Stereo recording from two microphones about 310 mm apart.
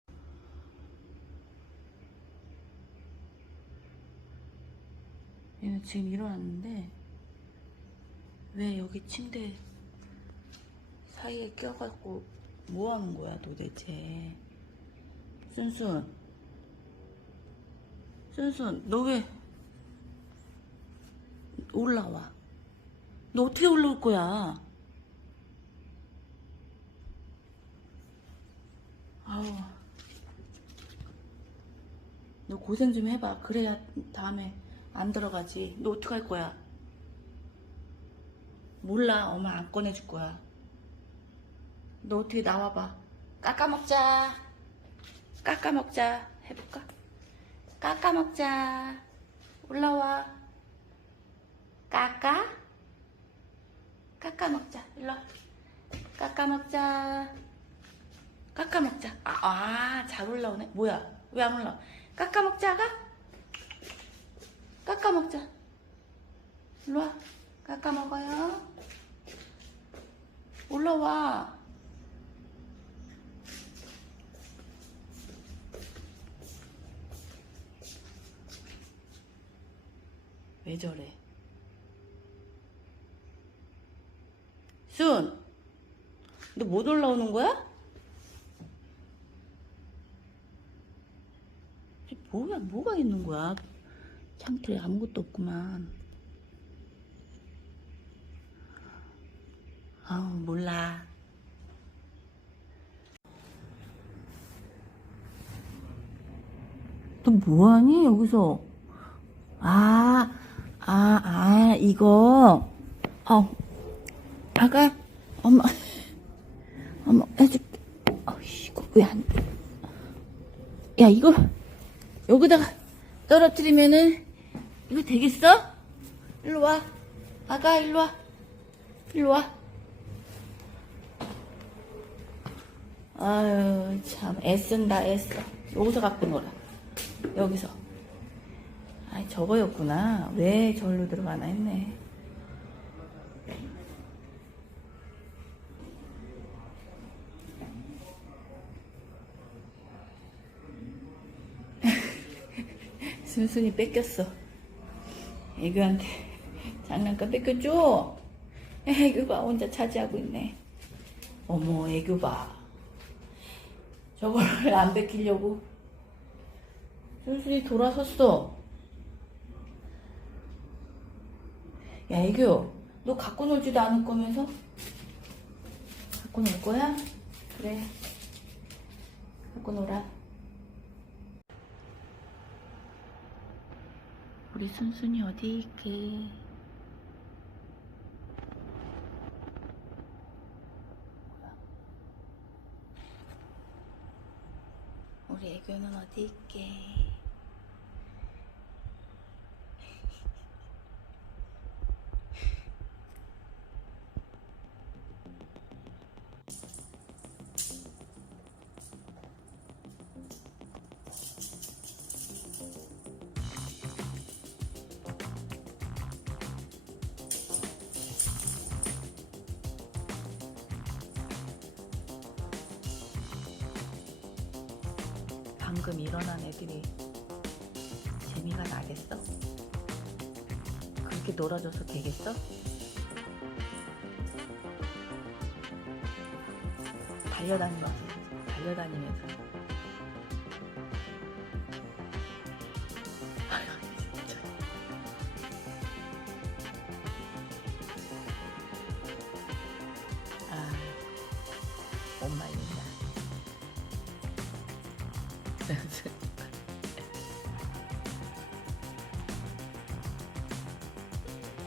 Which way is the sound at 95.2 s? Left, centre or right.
Centre.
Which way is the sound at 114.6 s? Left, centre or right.
Centre.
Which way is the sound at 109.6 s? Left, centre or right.
Centre.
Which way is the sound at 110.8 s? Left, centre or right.
Centre.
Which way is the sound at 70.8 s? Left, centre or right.
Centre.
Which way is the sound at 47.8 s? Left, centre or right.
Centre.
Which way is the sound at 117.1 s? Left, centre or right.
Centre.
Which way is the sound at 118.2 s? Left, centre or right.
Centre.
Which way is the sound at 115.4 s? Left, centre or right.
Centre.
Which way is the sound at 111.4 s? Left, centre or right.
Centre.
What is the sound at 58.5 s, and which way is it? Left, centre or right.
A woman's voice, centre.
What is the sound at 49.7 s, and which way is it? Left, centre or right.
A woman's voice, centre.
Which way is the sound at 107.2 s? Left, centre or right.
Centre.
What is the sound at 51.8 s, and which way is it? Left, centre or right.
A woman's voice, centre.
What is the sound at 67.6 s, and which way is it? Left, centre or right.
A woman's voice, centre.